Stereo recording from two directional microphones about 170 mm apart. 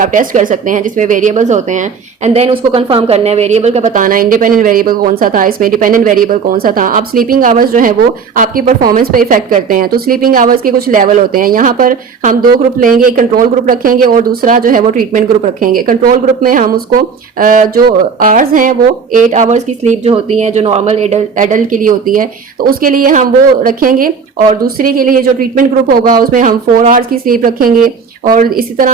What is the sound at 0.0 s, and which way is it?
A woman's voice, 50° right (ahead or behind).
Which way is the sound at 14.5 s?
55° right (ahead or behind).